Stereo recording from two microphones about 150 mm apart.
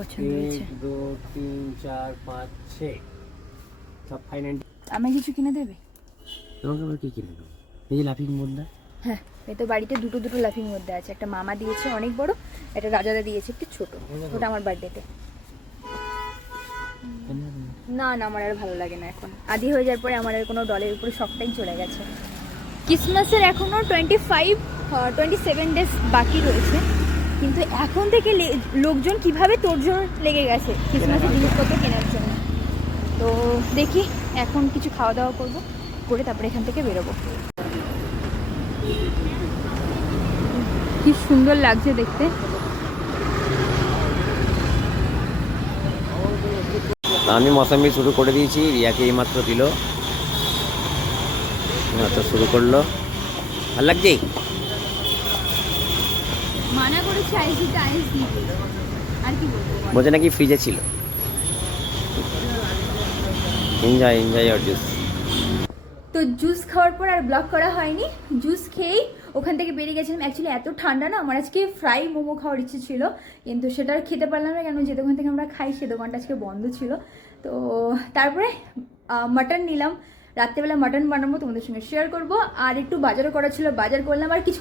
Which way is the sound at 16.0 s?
5° left (ahead or behind).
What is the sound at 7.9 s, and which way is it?
A man's voice, 30° right (ahead or behind).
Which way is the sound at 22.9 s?
10° right (ahead or behind).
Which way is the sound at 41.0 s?
10° right (ahead or behind).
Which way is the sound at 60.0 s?
5° right (ahead or behind).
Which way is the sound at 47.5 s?
10° right (ahead or behind).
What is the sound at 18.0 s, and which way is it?
Speech, 20° right (ahead or behind).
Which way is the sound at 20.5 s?
30° right (ahead or behind).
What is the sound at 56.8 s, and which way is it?
Speech, 15° right (ahead or behind).